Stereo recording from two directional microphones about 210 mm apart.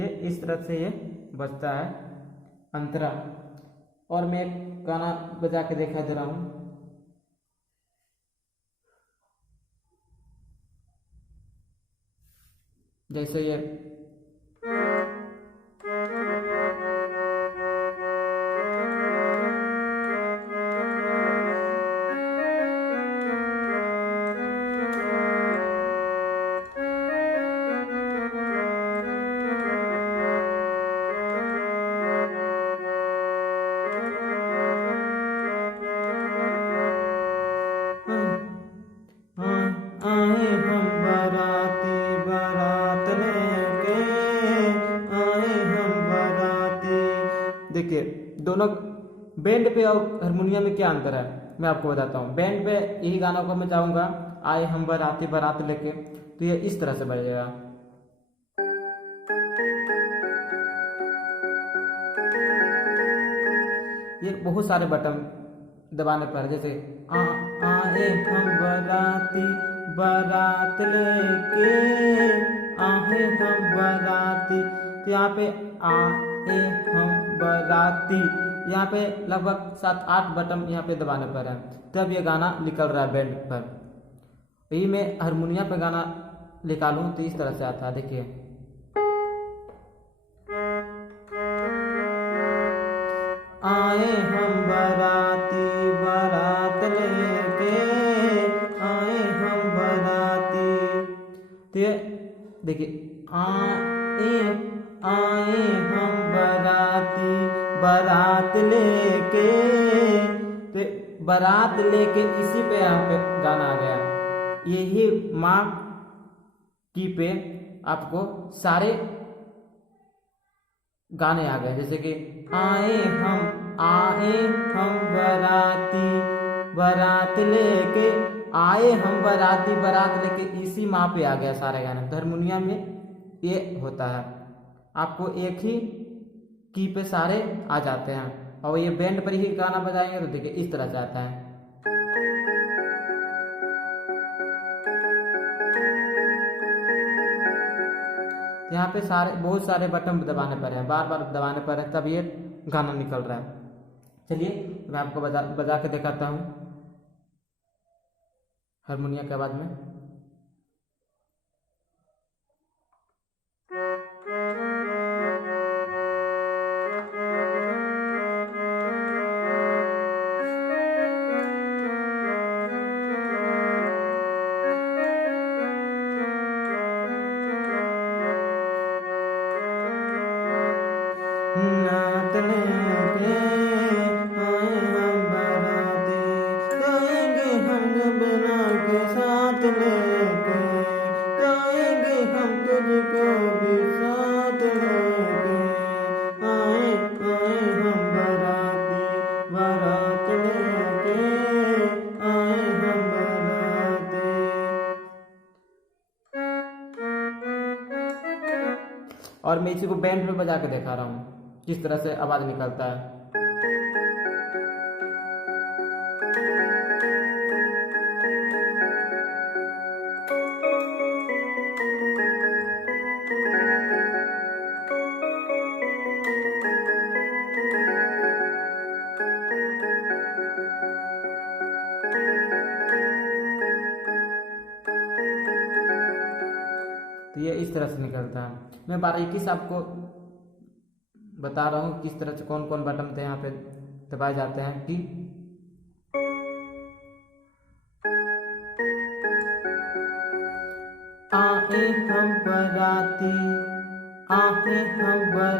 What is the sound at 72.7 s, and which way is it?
Music, 25° left (ahead or behind).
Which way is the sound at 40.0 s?
20° left (ahead or behind).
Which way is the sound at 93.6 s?
20° left (ahead or behind).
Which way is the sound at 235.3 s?
45° left (ahead or behind).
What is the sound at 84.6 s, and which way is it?
A man's voice, 20° left (ahead or behind).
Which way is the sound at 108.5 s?
20° left (ahead or behind).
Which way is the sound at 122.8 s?
55° left (ahead or behind).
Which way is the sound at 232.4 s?
55° left (ahead or behind).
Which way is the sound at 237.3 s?
20° left (ahead or behind).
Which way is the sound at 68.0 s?
25° left (ahead or behind).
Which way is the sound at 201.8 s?
20° left (ahead or behind).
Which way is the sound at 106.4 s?
25° left (ahead or behind).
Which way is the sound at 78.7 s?
20° left (ahead or behind).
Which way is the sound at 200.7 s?
55° left (ahead or behind).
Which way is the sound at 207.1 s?
50° left (ahead or behind).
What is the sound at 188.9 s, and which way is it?
Music, 20° left (ahead or behind).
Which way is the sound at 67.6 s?
25° left (ahead or behind).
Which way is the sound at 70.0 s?
25° left (ahead or behind).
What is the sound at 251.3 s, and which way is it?
Music, 20° left (ahead or behind).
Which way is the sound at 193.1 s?
45° left (ahead or behind).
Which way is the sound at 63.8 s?
20° left (ahead or behind).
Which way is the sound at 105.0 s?
25° left (ahead or behind).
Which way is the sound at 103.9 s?
55° left (ahead or behind).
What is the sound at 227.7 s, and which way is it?
Music, 50° left (ahead or behind).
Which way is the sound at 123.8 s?
25° left (ahead or behind).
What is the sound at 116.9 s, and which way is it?
Music, 20° left (ahead or behind).